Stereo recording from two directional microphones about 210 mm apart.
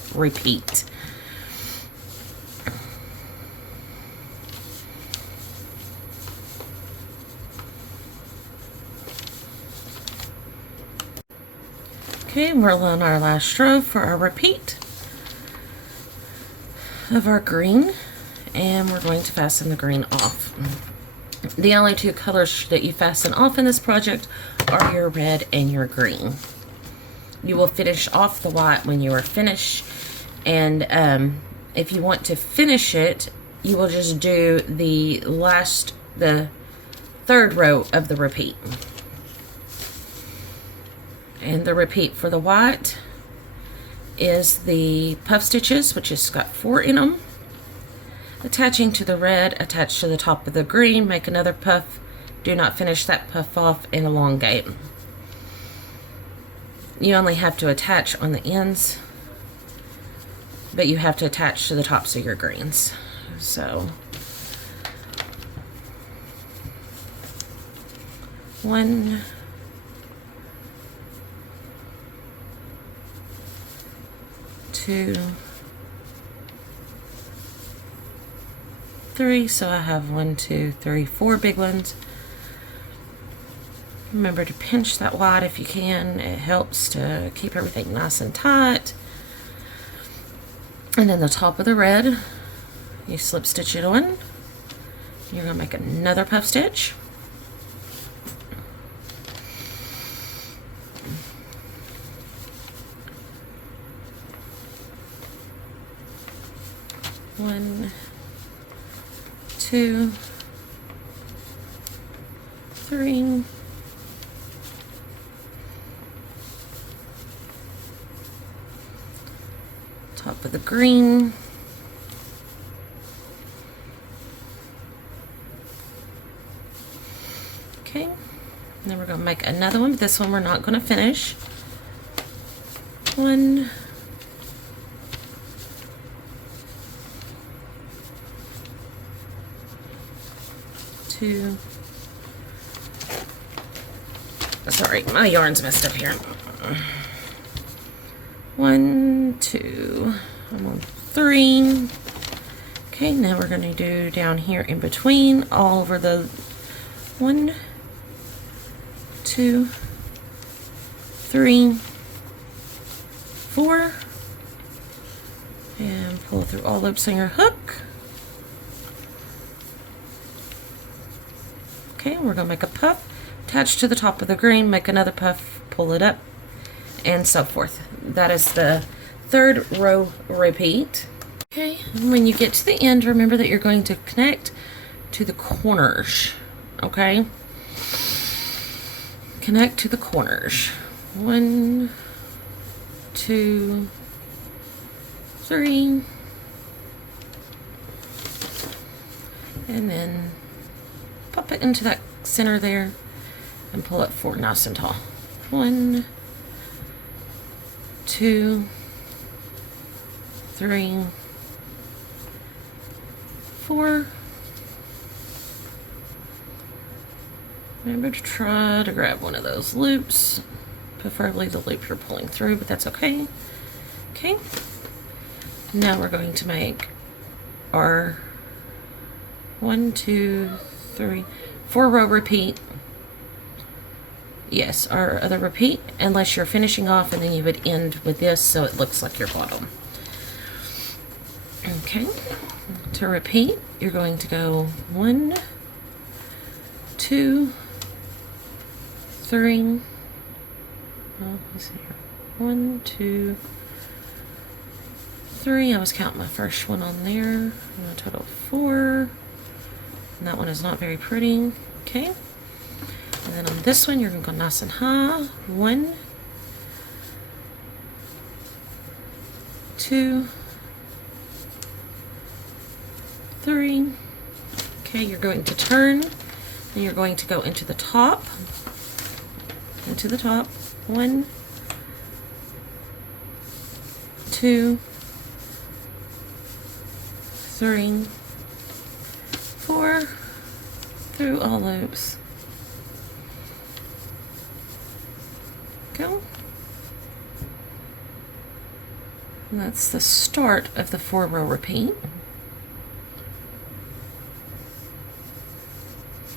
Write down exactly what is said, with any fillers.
repeat. Okay, we're on our last stroke for our repeat of our green, and we're going to fasten the green off. The only two colors that you fasten off in this project are your red and your green. You will finish off the white when you are finished, and um, if you want to finish it, you will just do the last, the third row of the repeat. And the repeat for the white is the puff stitches, which has got four in them. Attaching to the red, attach to the top of the green, make another puff. Do not finish that puff off and elongate. You only have to attach on the ends, but you have to attach to the tops of your greens. So, one, two, three. So I have one, two, three, four big ones. Remember to pinch that white if you can. It helps to keep everything nice and tight. And then the top of the red, you slip stitch it on. You're going to make another puff stitch. One, two, three, top of the green, okay, and then we're going to make another one, but this one we're not going to finish. One, two, sorry, my yarn's messed up here. One, two, I'm on three. Okay, now we're going to do down here in between, all over the one, two, three, four, and pull through all loops on your hook. Okay, we're going to make a puff, attach to the top of the green, make another puff, pull it up, and so forth. That is the third row repeat. Okay, and when you get to the end, remember that you're going to connect to the corners. Okay, connect to the corners. One, two, three, and then pop it into that center there and pull it forward nice and tall. One, two, three, four. Remember to try to grab one of those loops, preferably the loop you're pulling through, but that's okay. Okay, now we're going to make our one, two, three, four row repeat. Yes, our other repeat, unless you're finishing off, and then you would end with this so it looks like your bottom. Okay, to repeat, you're going to go one, two, three, oh, let's see here, one, two, three. I was counting my first one on there, a total of four, and that one is not very pretty. Okay, and then on this one, you're going to go nice and high. One, two, three. Okay, you're going to turn, and you're going to go into the top, into the top. One, two, three, four, through all loops. Go. And that's the start of the four row repeat.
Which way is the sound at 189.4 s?
50° right (ahead or behind).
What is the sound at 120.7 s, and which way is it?
Speech, 55° right (ahead or behind).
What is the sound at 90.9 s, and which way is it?
Speech, 55° right (ahead or behind).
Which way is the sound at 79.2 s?
55° right (ahead or behind).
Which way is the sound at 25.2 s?
55° right (ahead or behind).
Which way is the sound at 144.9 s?
60° right (ahead or behind).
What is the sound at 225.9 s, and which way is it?
Speech, 55° right (ahead or behind).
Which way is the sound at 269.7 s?
55° right (ahead or behind).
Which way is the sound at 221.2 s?
55° right (ahead or behind).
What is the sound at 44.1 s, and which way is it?
Speech, 55° right (ahead or behind).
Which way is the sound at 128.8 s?
55° right (ahead or behind).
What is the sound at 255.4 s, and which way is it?
Speech, 50° right (ahead or behind).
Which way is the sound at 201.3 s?
55° right (ahead or behind).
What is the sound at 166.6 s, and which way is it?
Speech, 60° right (ahead or behind).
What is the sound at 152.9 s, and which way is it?
Speech, 55° right (ahead or behind).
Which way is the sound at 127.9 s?
60° right (ahead or behind).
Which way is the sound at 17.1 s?
55° right (ahead or behind).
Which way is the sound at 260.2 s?
55° right (ahead or behind).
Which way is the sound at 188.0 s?
55° right (ahead or behind).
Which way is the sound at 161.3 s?
55° right (ahead or behind).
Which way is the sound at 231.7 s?
55° right (ahead or behind).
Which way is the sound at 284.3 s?
55° right (ahead or behind).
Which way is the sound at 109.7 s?
55° right (ahead or behind).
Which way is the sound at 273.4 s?
55° right (ahead or behind).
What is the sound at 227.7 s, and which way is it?
Speech, 55° right (ahead or behind).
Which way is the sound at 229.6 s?
50° right (ahead or behind).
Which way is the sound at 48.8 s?
60° right (ahead or behind).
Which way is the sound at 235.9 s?
55° right (ahead or behind).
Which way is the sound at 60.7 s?
60° right (ahead or behind).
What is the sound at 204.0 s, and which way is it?
Speech, 55° right (ahead or behind).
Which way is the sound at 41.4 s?
55° right (ahead or behind).